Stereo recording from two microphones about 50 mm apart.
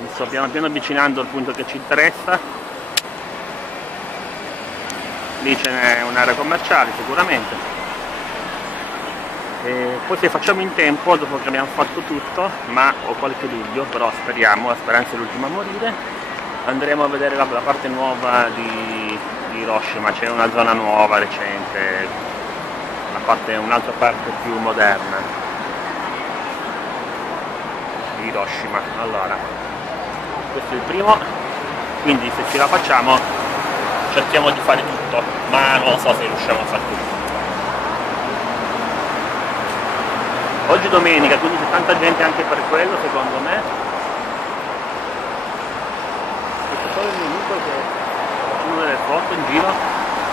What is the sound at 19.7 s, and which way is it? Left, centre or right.
Speech, centre.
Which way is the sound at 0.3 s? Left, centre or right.
Right.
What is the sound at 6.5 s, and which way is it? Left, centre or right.
Speech, centre.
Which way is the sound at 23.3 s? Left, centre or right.
Centre.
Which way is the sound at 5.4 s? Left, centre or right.
Right.